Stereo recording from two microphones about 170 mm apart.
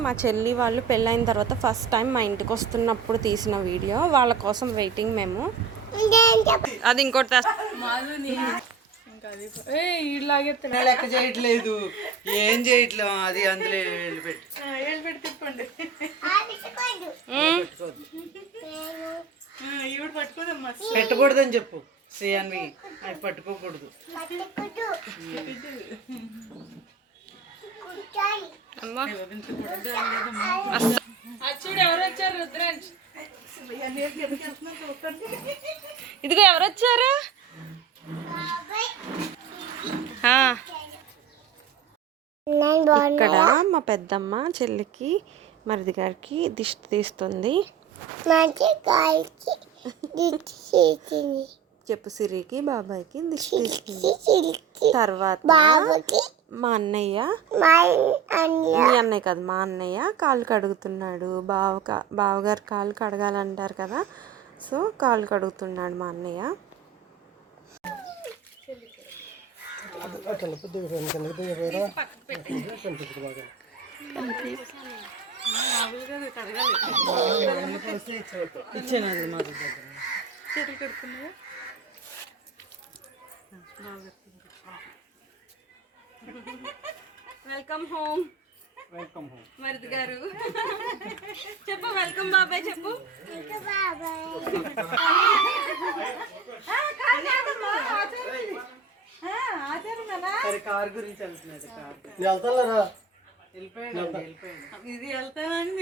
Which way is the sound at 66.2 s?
30° right (ahead or behind).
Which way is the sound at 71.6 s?
10° right (ahead or behind).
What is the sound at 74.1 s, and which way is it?
Speech, centre (ahead or behind).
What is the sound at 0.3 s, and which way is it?
Speech, 15° right (ahead or behind).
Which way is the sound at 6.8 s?
Centre (ahead or behind).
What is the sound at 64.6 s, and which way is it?
A woman's voice, 25° right (ahead or behind).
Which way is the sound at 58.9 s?
25° right (ahead or behind).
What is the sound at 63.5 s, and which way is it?
A woman's voice, 25° right (ahead or behind).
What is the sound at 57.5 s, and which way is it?
A child's voice, 15° right (ahead or behind).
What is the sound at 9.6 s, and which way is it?
A woman's voice, 90° left.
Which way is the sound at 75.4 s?
40° right (ahead or behind).